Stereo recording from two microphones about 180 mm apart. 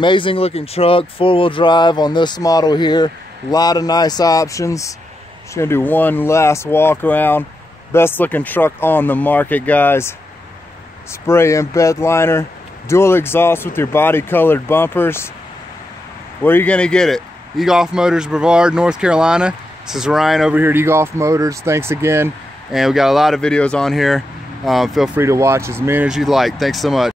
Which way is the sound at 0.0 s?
25° left (ahead or behind).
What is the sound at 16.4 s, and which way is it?
Speech, 10° left (ahead or behind).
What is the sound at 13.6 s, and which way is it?
Speech, 15° left (ahead or behind).